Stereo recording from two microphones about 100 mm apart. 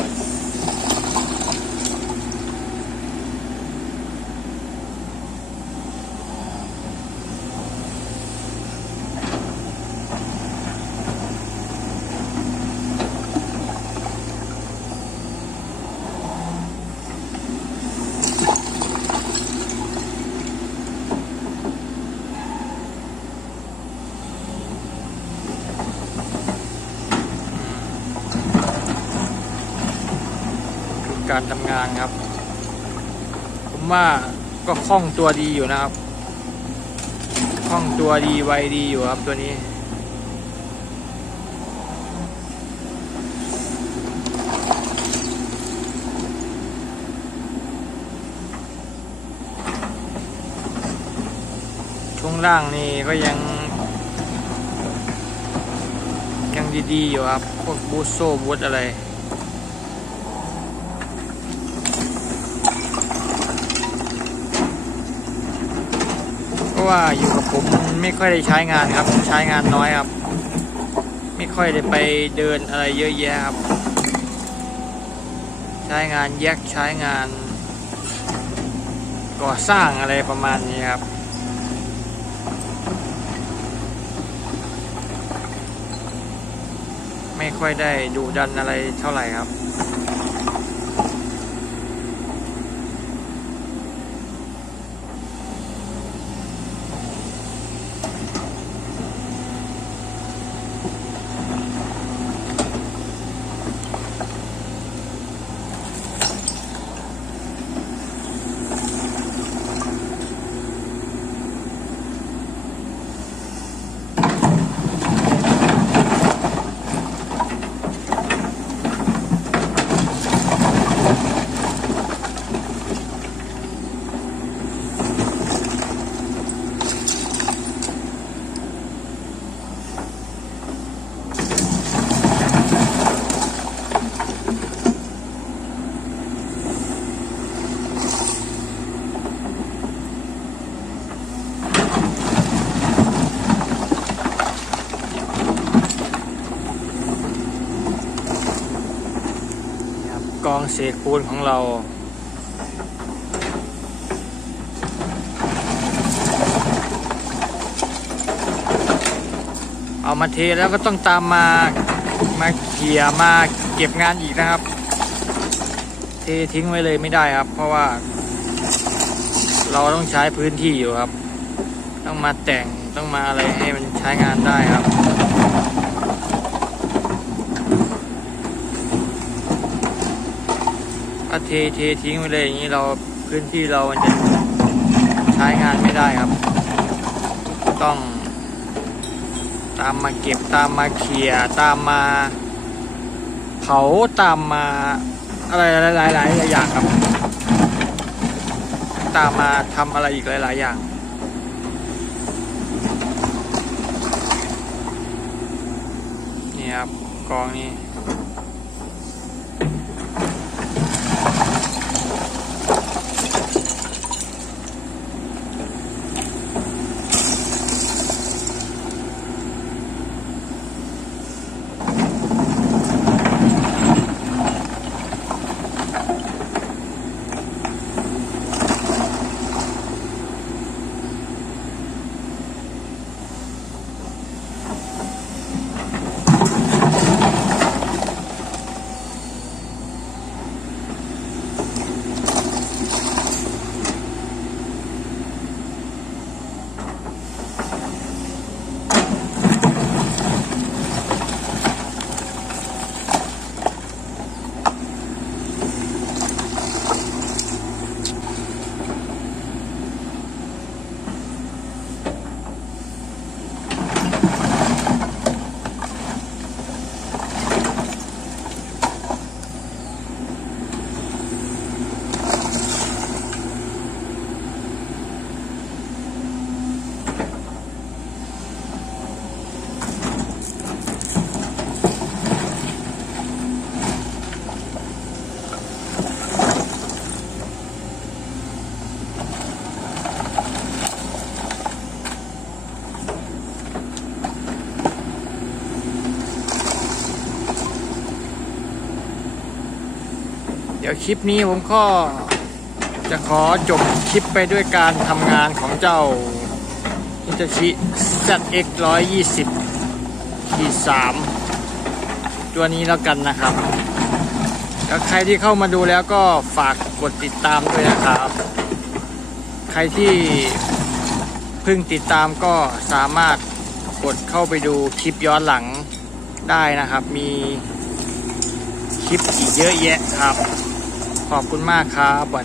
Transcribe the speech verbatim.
การทำงานครับผมว่าก็คล่องตัวดีอยู่นะครับคล่องตัวดีไวดีอยู่ครับตัวนี้ช่วงล่างนี่ก็ยังยังดีๆอยู่ครับพวกบูทโซ่บูทอะไรเพราะว่าอยู่กับผมไม่ค่อยได้ใช้งานครับใช้งานน้อยครับไม่ค่อยได้ไปเดินอะไรเยอะแยะครับใช้งานแยกใช้งานก่อสร้างอะไรประมาณนี้ครับไม่ค่อยได้ดุดันอะไรเท่าไหร่ครับกองเศษปูนของเราเอามาเทแล้วก็ต้องตามมามาเขี่ยมาเก็บงานอีกนะครับเททิ้งไว้เลยไม่ได้ครับเพราะว่าเราต้องใช้พื้นที่อยู่ครับต้องมาแต่งต้องมาอะไรให้มันใช้งานได้ครับ ก็เทเททิ้งไปเลยอย่างนี้เราพื้นที่เรามันจะใช้งานไม่ได้ครับต้องตามมาเก็บตามมาเขี่ยตามมาเผาตามมาอะไรหลายๆหลายอย่างครับตามมาทำอะไรอีกหลายๆอย่างนี่ครับกองนี้เดี๋ยวคลิปนี้ผมก็จะขอจบคลิปไปด้วยการทำงานของเจ้า Hitachi แซด เอ็กซ์ หนึ่งยี่สิบ สาม ตัวนี้แล้วกันนะครับแล้วใครที่เข้ามาดูแล้วก็ฝากกดติดตามด้วยนะครับใครที่เพิ่งติดตามก็สามารถกดเข้าไปดูคลิปย้อนหลังได้นะครับมีคลิปอีกเยอะแยะครับขอบคุณมากครับ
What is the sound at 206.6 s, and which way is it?
Vehicle, 5° right (ahead or behind).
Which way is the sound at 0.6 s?
50° right (ahead or behind).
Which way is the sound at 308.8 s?
Centre (ahead or behind).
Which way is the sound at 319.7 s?
5° right (ahead or behind).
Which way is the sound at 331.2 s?
Centre (ahead or behind).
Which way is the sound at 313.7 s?
15° left (ahead or behind).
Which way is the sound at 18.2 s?
40° right (ahead or behind).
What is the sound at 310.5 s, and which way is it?
Vehicle, centre (ahead or behind).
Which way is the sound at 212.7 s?
Centre (ahead or behind).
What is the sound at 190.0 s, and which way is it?
Speech, 5° right (ahead or behind).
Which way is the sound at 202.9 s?
35° right (ahead or behind).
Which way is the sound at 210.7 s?
Centre (ahead or behind).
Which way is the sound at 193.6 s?
Centre (ahead or behind).